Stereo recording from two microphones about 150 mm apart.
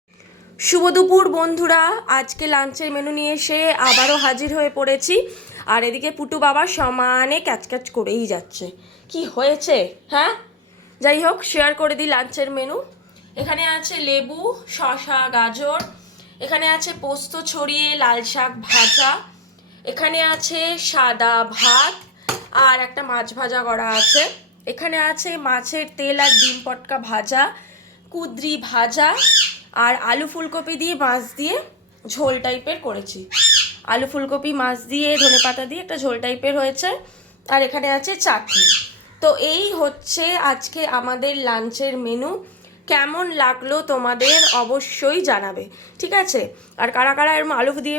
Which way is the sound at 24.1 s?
15° left (ahead or behind).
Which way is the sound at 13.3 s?
35° left (ahead or behind).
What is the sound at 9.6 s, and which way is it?
Speech, 35° left (ahead or behind).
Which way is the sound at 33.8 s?
10° left (ahead or behind).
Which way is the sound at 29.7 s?
20° left (ahead or behind).